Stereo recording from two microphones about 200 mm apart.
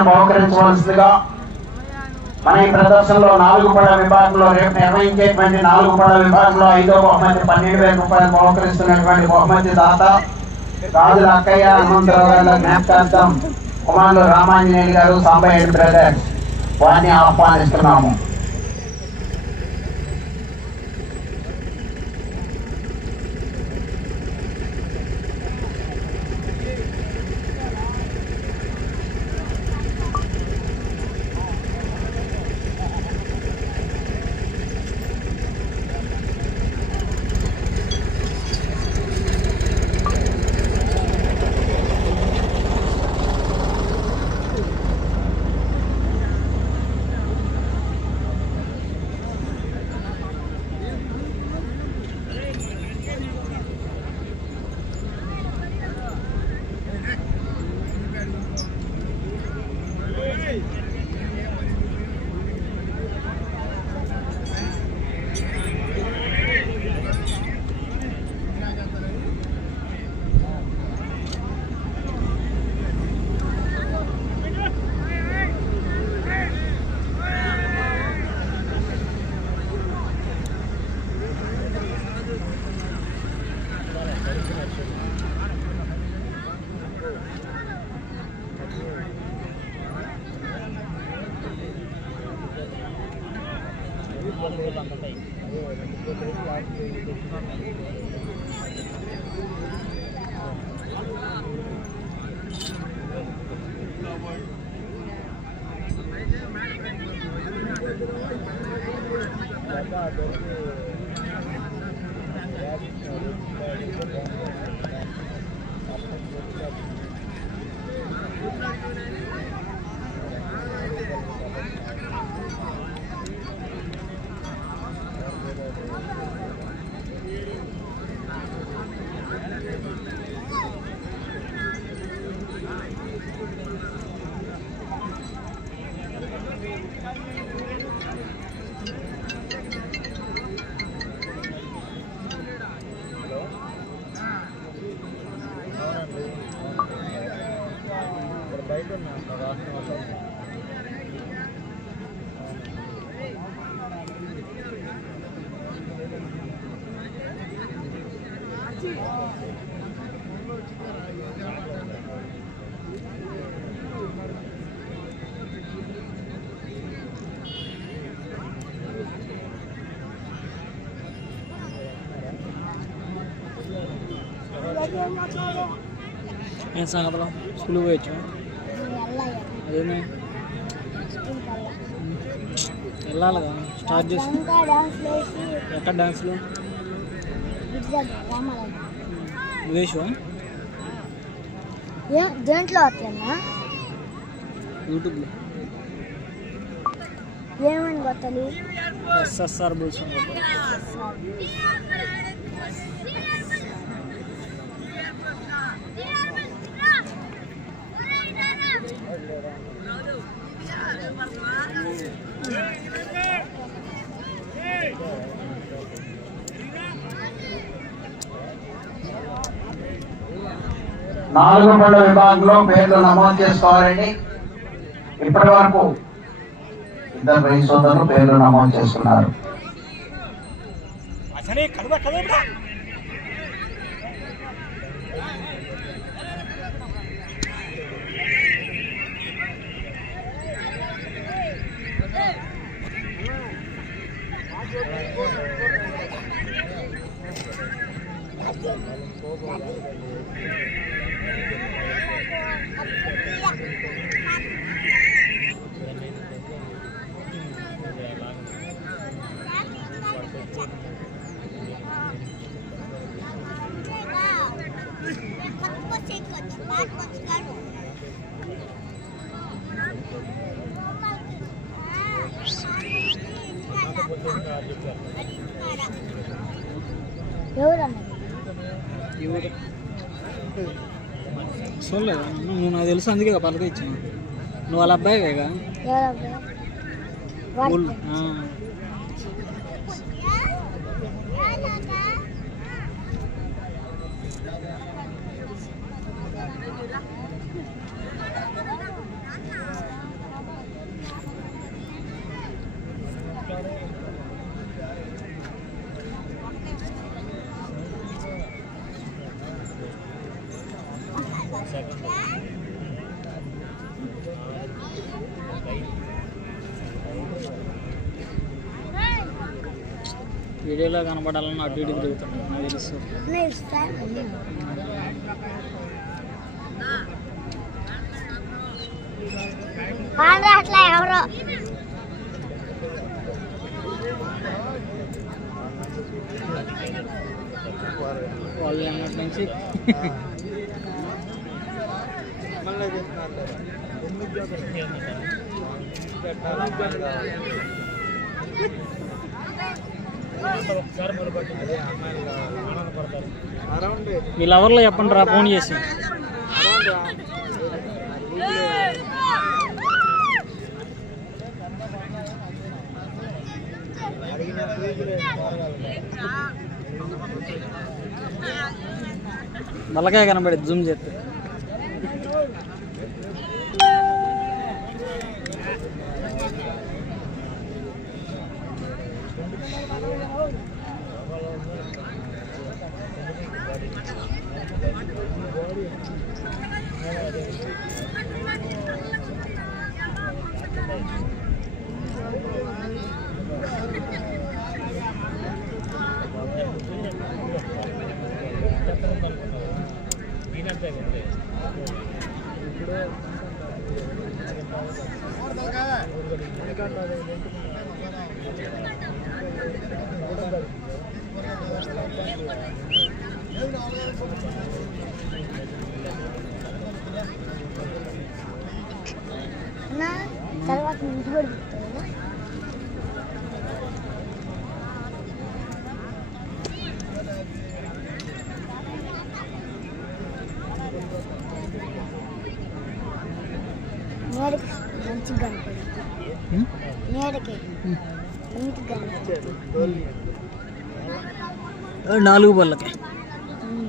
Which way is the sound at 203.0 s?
60° right (ahead or behind).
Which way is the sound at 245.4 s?
55° left (ahead or behind).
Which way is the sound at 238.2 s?
50° left (ahead or behind).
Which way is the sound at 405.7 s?
50° left (ahead or behind).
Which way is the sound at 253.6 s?
55° left (ahead or behind).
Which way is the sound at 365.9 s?
Centre (ahead or behind).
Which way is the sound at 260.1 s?
30° left (ahead or behind).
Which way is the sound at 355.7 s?
60° left (ahead or behind).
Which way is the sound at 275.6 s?
30° left (ahead or behind).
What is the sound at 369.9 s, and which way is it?
A man's voice, 30° left (ahead or behind).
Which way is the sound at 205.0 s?
60° right (ahead or behind).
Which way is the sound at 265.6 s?
25° left (ahead or behind).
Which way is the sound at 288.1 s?
55° left (ahead or behind).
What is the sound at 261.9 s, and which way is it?
Music, 30° left (ahead or behind).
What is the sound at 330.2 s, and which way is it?
Vehicle, 5° right (ahead or behind).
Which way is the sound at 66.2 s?
55° left (ahead or behind).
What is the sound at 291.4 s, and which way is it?
Vehicle, 30° left (ahead or behind).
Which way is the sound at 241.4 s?
55° left (ahead or behind).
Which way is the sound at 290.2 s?
30° left (ahead or behind).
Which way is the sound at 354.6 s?
60° left (ahead or behind).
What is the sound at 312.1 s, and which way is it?
Vehicle, 30° left (ahead or behind).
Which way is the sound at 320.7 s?
50° left (ahead or behind).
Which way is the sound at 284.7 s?
55° left (ahead or behind).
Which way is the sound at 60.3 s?
40° right (ahead or behind).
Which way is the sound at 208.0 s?
60° right (ahead or behind).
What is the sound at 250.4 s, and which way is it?
Vehicle, 55° left (ahead or behind).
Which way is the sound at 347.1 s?
60° right (ahead or behind).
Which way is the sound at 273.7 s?
30° left (ahead or behind).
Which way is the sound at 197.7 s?
10° left (ahead or behind).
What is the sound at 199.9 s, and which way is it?
Speech, 55° right (ahead or behind).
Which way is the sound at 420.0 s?
Centre (ahead or behind).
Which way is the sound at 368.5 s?
Centre (ahead or behind).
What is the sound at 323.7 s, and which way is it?
Speech, 55° right (ahead or behind).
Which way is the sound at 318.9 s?
20° left (ahead or behind).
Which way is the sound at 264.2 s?
25° left (ahead or behind).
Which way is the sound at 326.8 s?
60° right (ahead or behind).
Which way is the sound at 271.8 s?
30° left (ahead or behind).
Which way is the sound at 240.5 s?
50° left (ahead or behind).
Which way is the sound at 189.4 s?
15° right (ahead or behind).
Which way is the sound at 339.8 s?
50° left (ahead or behind).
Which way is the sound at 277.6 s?
20° left (ahead or behind).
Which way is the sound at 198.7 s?
60° right (ahead or behind).